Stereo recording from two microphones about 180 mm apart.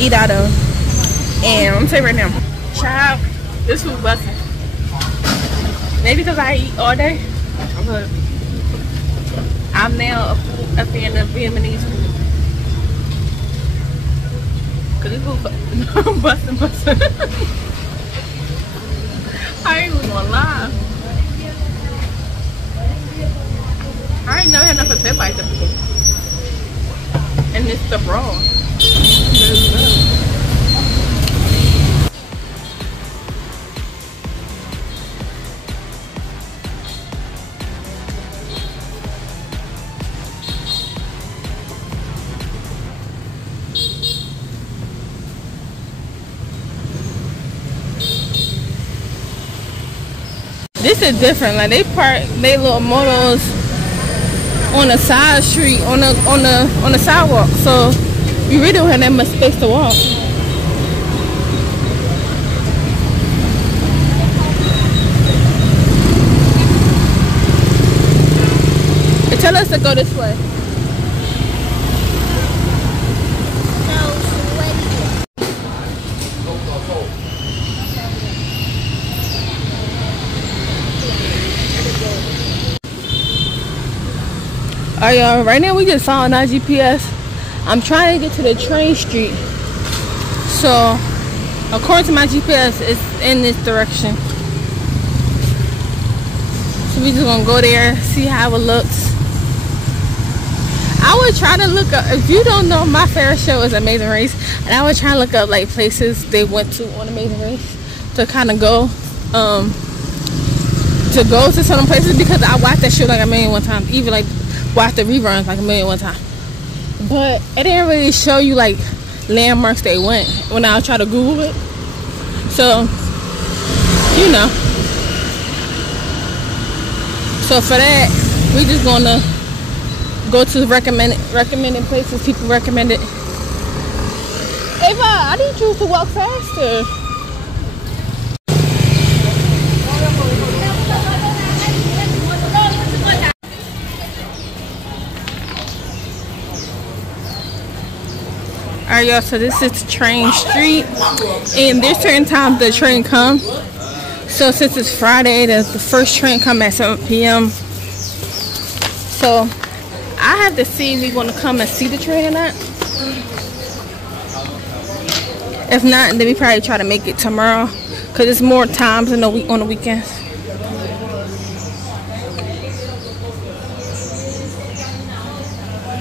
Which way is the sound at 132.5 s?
25° right (ahead or behind).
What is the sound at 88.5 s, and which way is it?
Speech, 40° right (ahead or behind).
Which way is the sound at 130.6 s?
20° right (ahead or behind).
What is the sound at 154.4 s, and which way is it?
Speech, 20° right (ahead or behind).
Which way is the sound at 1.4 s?
15° right (ahead or behind).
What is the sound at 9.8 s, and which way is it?
A woman's voice, centre (ahead or behind).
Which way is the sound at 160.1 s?
5° right (ahead or behind).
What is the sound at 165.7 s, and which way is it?
Speech, 15° right (ahead or behind).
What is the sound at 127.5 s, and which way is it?
Speech, 30° right (ahead or behind).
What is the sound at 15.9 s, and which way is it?
A woman's voice, centre (ahead or behind).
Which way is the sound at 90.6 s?
20° right (ahead or behind).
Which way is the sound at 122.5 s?
30° right (ahead or behind).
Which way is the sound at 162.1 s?
20° right (ahead or behind).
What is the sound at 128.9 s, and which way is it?
A man's voice, 35° right (ahead or behind).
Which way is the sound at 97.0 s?
20° right (ahead or behind).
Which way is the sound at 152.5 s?
20° right (ahead or behind).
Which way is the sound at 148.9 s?
10° right (ahead or behind).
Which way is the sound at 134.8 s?
35° right (ahead or behind).